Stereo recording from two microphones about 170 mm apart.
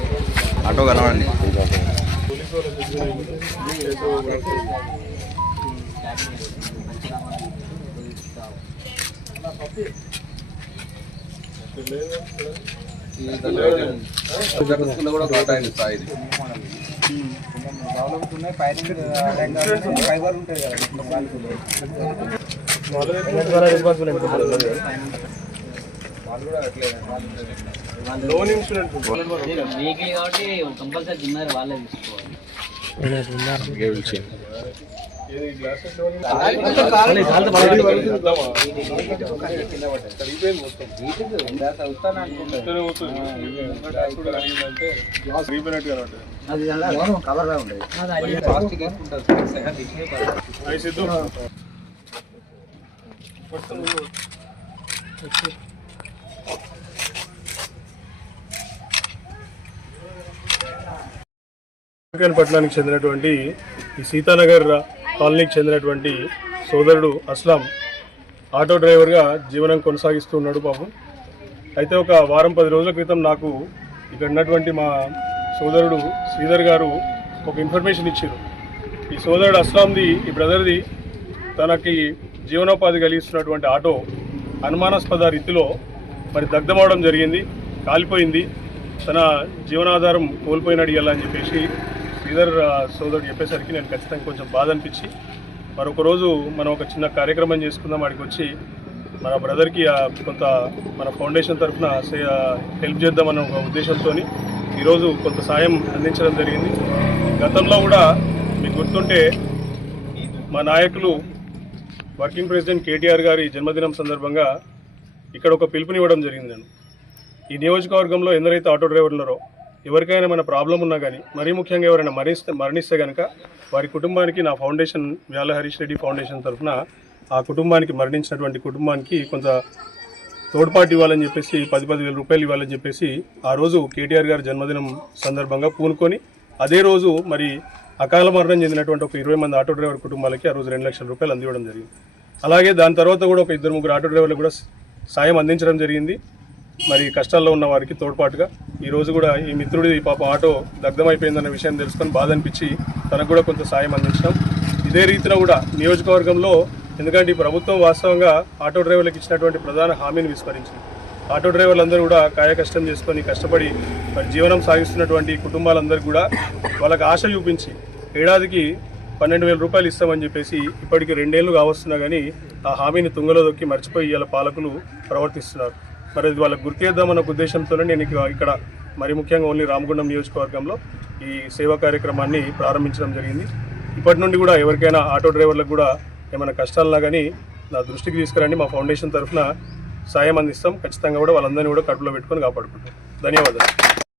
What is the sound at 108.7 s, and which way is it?
A man's voice, 5° right (ahead or behind).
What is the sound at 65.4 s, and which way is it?
Speech, 35° right (ahead or behind).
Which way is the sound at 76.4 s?
10° right (ahead or behind).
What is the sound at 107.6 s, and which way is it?
Speech, 10° right (ahead or behind).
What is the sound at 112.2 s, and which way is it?
A man's voice, 10° right (ahead or behind).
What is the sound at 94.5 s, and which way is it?
A man's voice, 5° right (ahead or behind).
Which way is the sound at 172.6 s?
35° right (ahead or behind).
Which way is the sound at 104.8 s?
5° right (ahead or behind).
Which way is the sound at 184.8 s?
Centre (ahead or behind).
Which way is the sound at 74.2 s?
40° right (ahead or behind).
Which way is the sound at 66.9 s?
10° right (ahead or behind).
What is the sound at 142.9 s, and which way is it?
A man's voice, 40° right (ahead or behind).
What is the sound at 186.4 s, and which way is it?
A man's voice, 40° right (ahead or behind).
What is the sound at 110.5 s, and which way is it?
Speech, 10° right (ahead or behind).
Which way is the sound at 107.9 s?
10° right (ahead or behind).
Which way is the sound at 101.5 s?
10° right (ahead or behind).